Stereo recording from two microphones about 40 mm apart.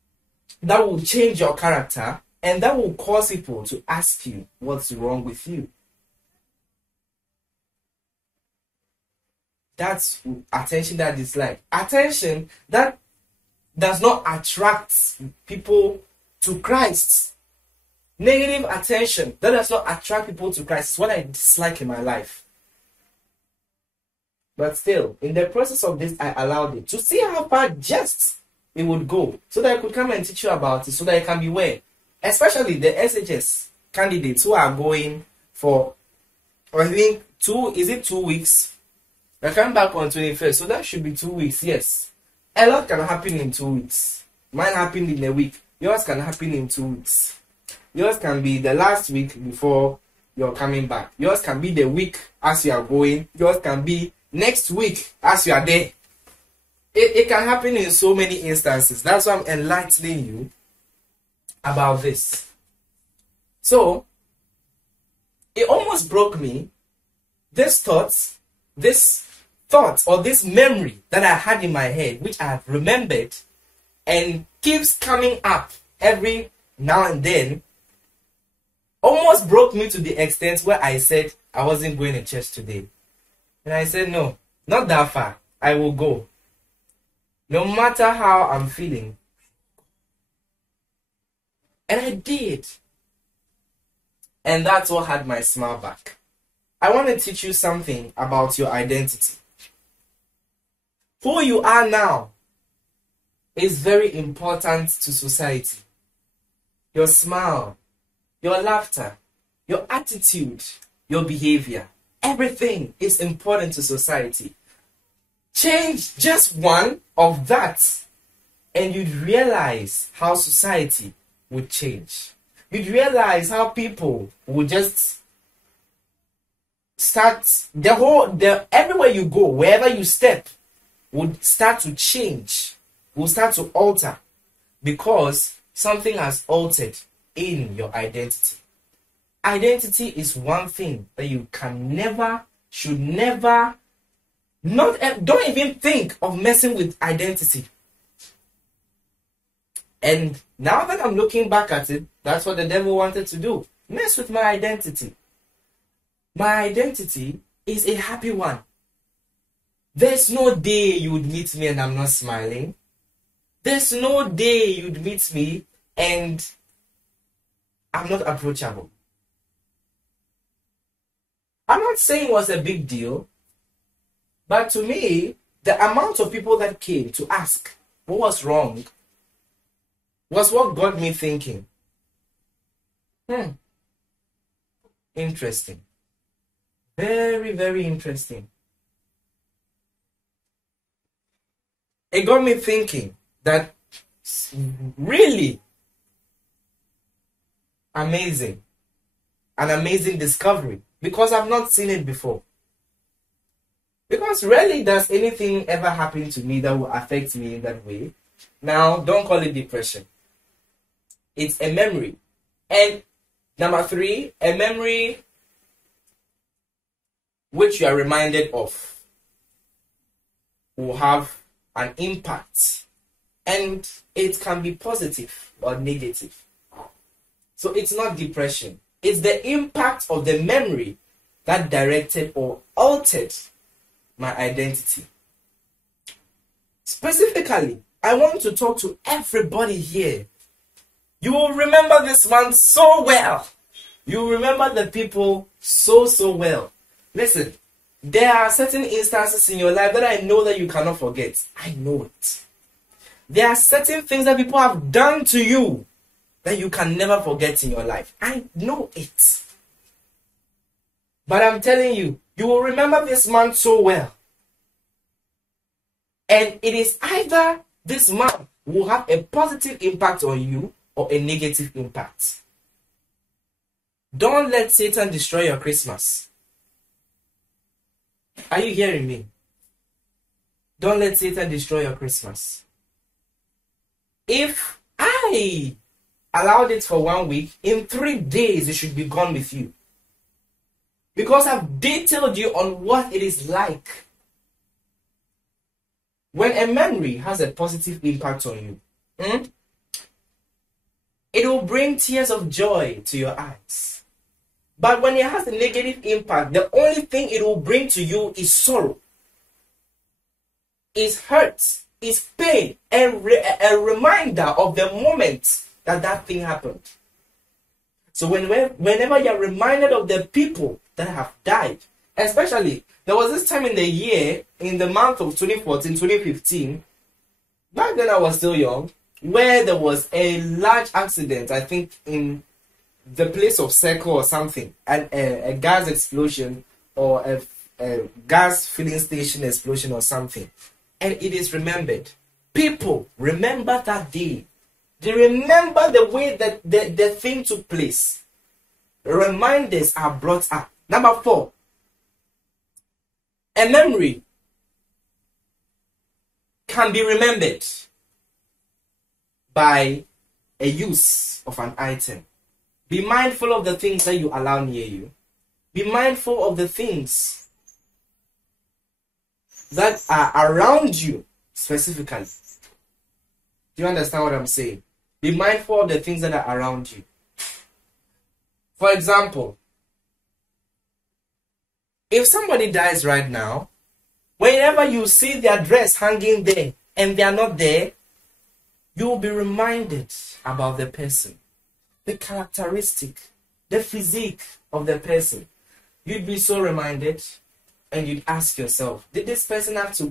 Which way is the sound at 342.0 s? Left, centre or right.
Centre.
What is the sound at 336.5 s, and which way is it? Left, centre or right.
Speech, right.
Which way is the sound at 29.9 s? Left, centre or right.
Centre.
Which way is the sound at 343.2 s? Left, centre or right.
Centre.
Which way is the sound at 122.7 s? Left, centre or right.
Centre.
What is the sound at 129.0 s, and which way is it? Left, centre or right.
Speech, centre.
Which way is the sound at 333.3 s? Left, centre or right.
Centre.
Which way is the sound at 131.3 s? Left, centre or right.
Centre.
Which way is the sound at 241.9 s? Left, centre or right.
Centre.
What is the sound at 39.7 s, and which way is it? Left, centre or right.
Speech, centre.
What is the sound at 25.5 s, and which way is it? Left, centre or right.
Speech, centre.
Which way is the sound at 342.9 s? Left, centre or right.
Centre.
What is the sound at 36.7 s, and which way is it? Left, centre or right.
Speech, centre.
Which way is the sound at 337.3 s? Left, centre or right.
Centre.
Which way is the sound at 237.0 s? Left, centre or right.
Centre.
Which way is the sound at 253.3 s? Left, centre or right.
Centre.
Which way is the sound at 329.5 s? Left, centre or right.
Centre.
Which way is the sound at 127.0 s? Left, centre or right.
Centre.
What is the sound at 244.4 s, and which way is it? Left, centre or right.
A woman's voice, centre.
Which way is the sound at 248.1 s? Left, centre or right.
Centre.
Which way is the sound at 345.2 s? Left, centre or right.
Centre.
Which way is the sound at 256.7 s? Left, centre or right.
Centre.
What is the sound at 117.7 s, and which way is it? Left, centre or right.
Speech, centre.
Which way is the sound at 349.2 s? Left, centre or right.
Centre.